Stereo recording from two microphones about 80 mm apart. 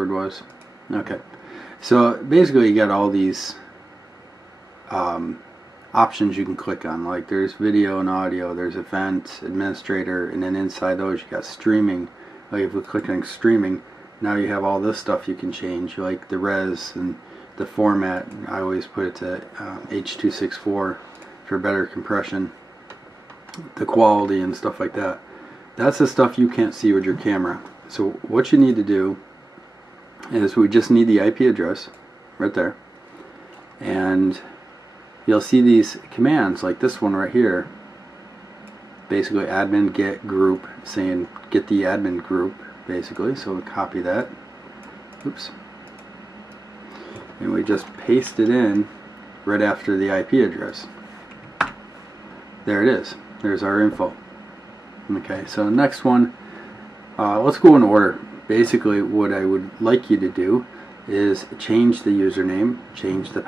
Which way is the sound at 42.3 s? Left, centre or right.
Centre.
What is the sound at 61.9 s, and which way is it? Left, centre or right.
Speech, right.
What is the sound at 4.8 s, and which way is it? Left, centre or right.
Speech, centre.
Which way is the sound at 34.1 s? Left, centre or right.
Centre.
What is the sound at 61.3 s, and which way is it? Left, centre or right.
Speech, centre.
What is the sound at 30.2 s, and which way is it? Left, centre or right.
Speech, centre.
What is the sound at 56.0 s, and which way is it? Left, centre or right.
Speech, centre.